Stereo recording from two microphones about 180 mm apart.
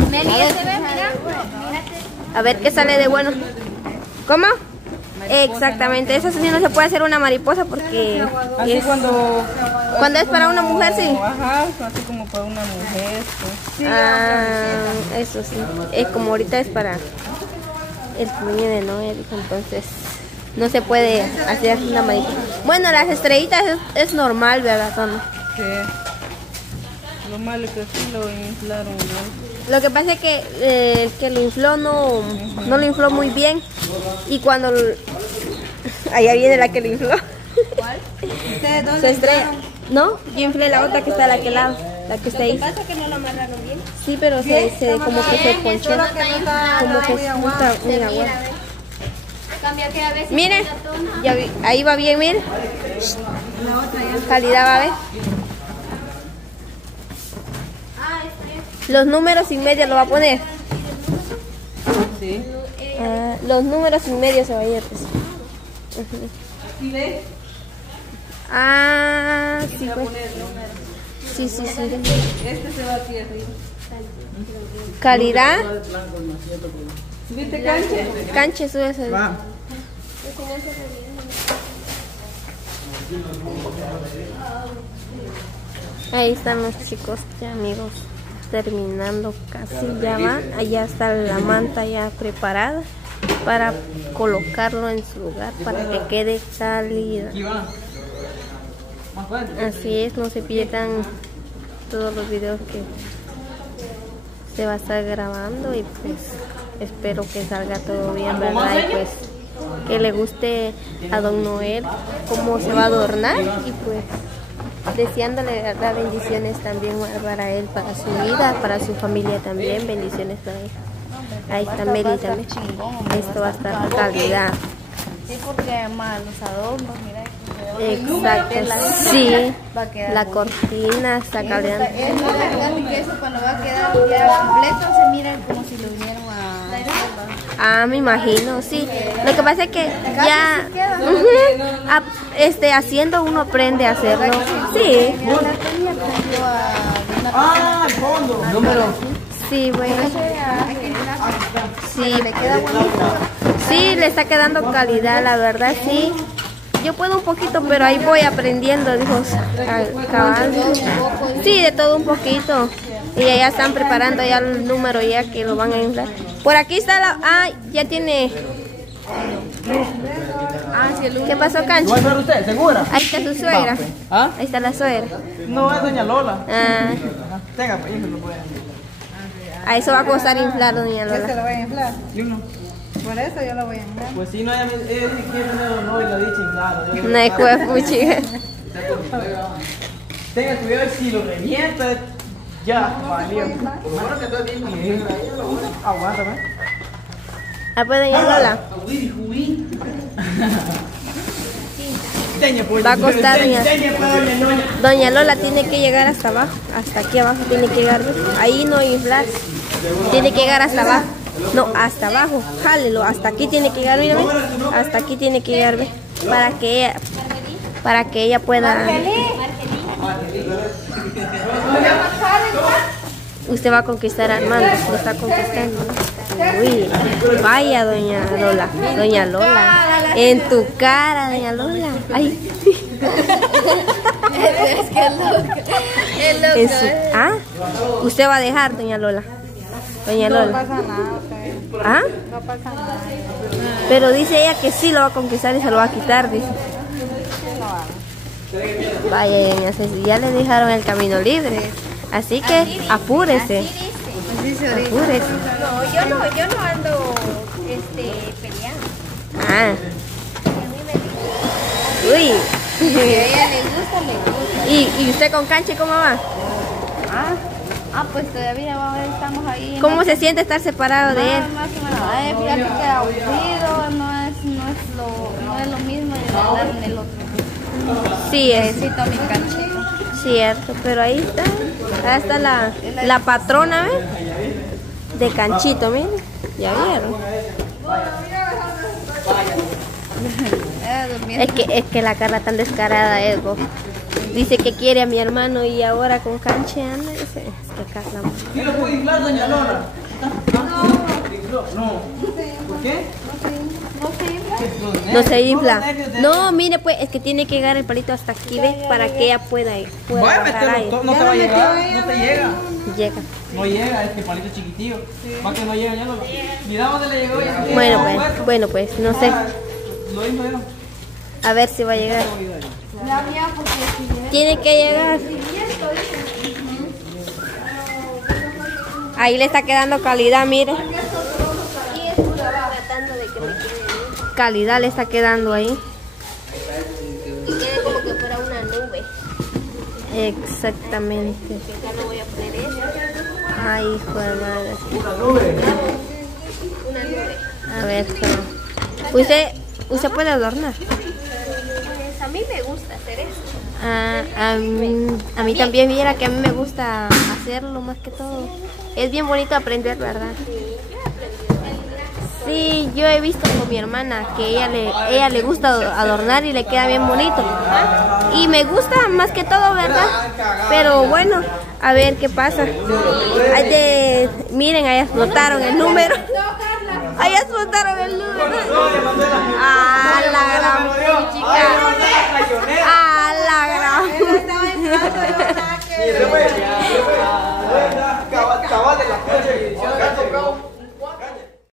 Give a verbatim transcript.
Meli, se ve, mira. A ver qué sale de bueno. ¿Cómo? Exactamente, esa sí no se puede hacer una mariposa porque así es cuando cuando es para una mujer, sí. Ajá, así como para una mujer. Sí. Ah, eso sí. Es como ahorita es para el puño de novia, entonces no se puede hacer una mariposa. Bueno, las estrellitas es, es normal, ¿verdad, Tono? Sí. Lo malo es que sí lo inflaron, ¿no? Lo que pasa es que eh, el que lo infló no, uh-huh. no lo infló muy bien. Y cuando... Allá viene la que lo infló. ¿Cuál? ¿Ustedes dónde? Su estrella. No, yo inflé la otra que está de aquel lado. La que está ahí. ¿Lo que pasa es que no lo amarraron bien? Sí, pero se, se como que se ponchó. Como que se gusta muy agua. Mire, ya vi, ahí va bien, mire. Calidad va a ver. Los números sin media lo va a poner. Sí. Ah, los números sin media se va a ir. Uh-huh. Ah, sí, pues. Sí, sí, sí. Este se va aquí arriba. Calidad. ¿Viste canche? Canche, sube eso. Va. Ahí están los chicos, ya amigos. Terminando casi, ya va, allá está la manta ya preparada para colocarlo en su lugar para que quede cálida. Así es, no se pierdan todos los videos que se va a estar grabando y pues espero que salga todo bien, ¿verdad? Y pues que le guste a Don Noel cómo se va a adornar y pues deseándole dar bendiciones también para él, para su vida, para su familia también, bendiciones para él. Ahí está Meli también. Esto va a estar calidad. Sí, porque más los adornos, mira. Exacto, sí, la cortina, sacarle. Fíjate que eso cuando va a quedar ya completo se mira como si lo vinieron a... Ah, me imagino, sí. Lo que pasa es que ya uh-huh, a, este, haciendo uno aprende a hacerlo. Sí. Ah, al fondo. Número. Sí, bueno. Sí. Sí, le está quedando calidad, la verdad, sí. Yo puedo un poquito, pero ahí voy aprendiendo, dijo cabal. Sí, de todo un poquito. Y ya están preparando ya el número ya que lo van a inflar. Por aquí está la... Ah, ya tiene... Ah, sí, el ¿qué pasó, Cancho? ¿No va a usted, segura? Ahí está su suegra. ¿Ah? Ahí está la suegra. No, es doña Lola. Ah. Tenga, pues, hijo, lo puede. A eso va a costar inflar, doña Lola. ¿Este lo voy a inflar? Yo no. Por eso yo lo voy a inflar. Pues si no, ella si quiere no, no, y lo ha dicho inflado. No hay cuepuchi. Tenga cuidado si lo revienta. Ya, valió. Bueno, que todo bien. Aguántame. Apa tanya Lola? Va a costar doña, doña Lola tiene que llegar hasta abajo, hasta aquí abajo tiene que llegar, ahí no inflar, tiene que llegar hasta abajo, no, hasta abajo, jálelo, hasta aquí tiene que llegar, mira, hasta aquí tiene que llegar, ve, para que ella, para que ella pueda. Usted va a conquistar a Armando, lo está conquistando. Uy, vaya doña Lola, doña Lola, en tu cara, doña Lola. Ay. Es que es loca. Es loca. En su, ¿ah? Usted va a dejar, doña Lola. Doña Lola. No pasa nada. ¿Ah? No pasa nada. Pero dice ella que sí lo va a conquistar y se lo va a quitar, dice. Vaya, doña Ceci, ya le dejaron el camino libre. Así que apúrese. Apúrese. No, yo no, yo no ando este, peleando. Ah. Uy. Si a ella le gusta, le gusta. ¿Y, y usted con Canche cómo va? Ah, ah pues todavía estamos ahí. ¿Cómo se siente estar separado no, de él? Más o menos. Ay, fíjate que aburrido, no es, no es lo, no es lo mismo de estar en el otro. Sí, es. Necesito mi Canche. Cierto, pero ahí está, ahí está la, la patrona, ¿ves? De Canchito, miren, ya vieron. Es que, es que la Carla tan descarada es, vos. Dice que quiere a mi hermano y ahora con Canche anda, dice, es que Carla... ¿Sí lo puede inflar, doña Lola? No. No. ¿Por qué? No se infla. No se infla. No, mire pues, es que tiene que llegar el palito hasta aquí, ¿ves? Para que ella pueda ir. Pueda bajar ahí. No te va a llegar, no te llega. Llega. No llega, es que el palito es chiquitillo. Más que no llega, ya no. Mira dónde le llegó. Bueno pues, bueno pues, no sé. A ver si va a llegar. Tiene que llegar. Ahí le está quedando calidad, mire. Calidad le está quedando ahí. Y quede como que fuera una nube. Exactamente. Acá no voy a poner eso. Ay, hijo de madre. Una nube. Una nube. A ver, so. usted, usted puede adornar. Pues a mí me gusta hacer eso. Ah, a mí, a mí también viera que a mí me gusta hacerlo más que todo. Es bien bonito aprender, ¿verdad? Sí, yo he visto con mi hermana que ella le, ella le gusta adornar y le queda bien bonito. Y me gusta más que todo, ¿verdad? Pero bueno, a ver qué pasa. Hay de, miren, ahí explotaron el número. Ahí explotaron el número. Ah, la gran chica. Ah, la gran.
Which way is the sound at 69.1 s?
5° left (ahead or behind).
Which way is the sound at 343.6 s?
15° left (ahead or behind).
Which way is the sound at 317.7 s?
5° left (ahead or behind).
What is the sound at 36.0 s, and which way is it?
A woman's voice, 5° left (ahead or behind).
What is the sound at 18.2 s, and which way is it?
Speech, 10° left (ahead or behind).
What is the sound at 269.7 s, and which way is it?
A woman's voice, 5° left (ahead or behind).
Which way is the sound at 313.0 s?
Centre (ahead or behind).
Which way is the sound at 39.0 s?
25° left (ahead or behind).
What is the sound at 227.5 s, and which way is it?
A woman's voice, centre (ahead or behind).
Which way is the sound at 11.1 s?
Centre (ahead or behind).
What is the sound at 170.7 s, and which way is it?
Speech, 70° right (ahead or behind).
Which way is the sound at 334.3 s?
5° left (ahead or behind).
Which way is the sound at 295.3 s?
25° left (ahead or behind).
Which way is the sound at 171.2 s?
15° left (ahead or behind).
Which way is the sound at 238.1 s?
Centre (ahead or behind).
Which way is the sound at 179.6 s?
10° left (ahead or behind).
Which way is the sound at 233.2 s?
40° right (ahead or behind).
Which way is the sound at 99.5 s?
5° left (ahead or behind).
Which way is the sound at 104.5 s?
10° left (ahead or behind).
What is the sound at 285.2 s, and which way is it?
Speech, 15° left (ahead or behind).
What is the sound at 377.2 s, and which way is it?
Speech, centre (ahead or behind).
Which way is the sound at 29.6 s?
30° left (ahead or behind).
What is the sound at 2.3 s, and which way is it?
A woman's voice, 5° left (ahead or behind).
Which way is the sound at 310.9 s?
65° left (ahead or behind).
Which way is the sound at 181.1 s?
5° left (ahead or behind).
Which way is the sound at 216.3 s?
15° left (ahead or behind).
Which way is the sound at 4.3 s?
10° left (ahead or behind).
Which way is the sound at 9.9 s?
Centre (ahead or behind).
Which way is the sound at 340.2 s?
10° left (ahead or behind).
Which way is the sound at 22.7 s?
15° left (ahead or behind).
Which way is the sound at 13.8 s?
10° left (ahead or behind).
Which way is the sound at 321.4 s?
15° left (ahead or behind).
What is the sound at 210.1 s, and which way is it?
A woman's voice, 5° right (ahead or behind).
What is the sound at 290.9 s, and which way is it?
Speech, 5° left (ahead or behind).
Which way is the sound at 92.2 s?
Centre (ahead or behind).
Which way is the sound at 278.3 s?
5° left (ahead or behind).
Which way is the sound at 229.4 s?
45° right (ahead or behind).